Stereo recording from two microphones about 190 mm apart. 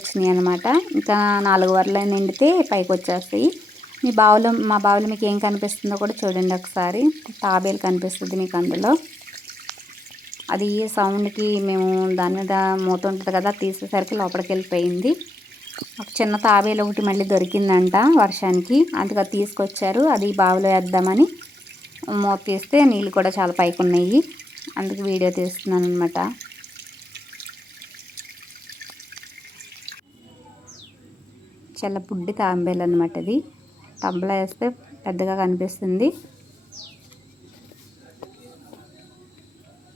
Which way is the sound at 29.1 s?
55° right (ahead or behind).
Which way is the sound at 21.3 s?
60° right (ahead or behind).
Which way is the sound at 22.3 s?
10° right (ahead or behind).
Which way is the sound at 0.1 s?
15° right (ahead or behind).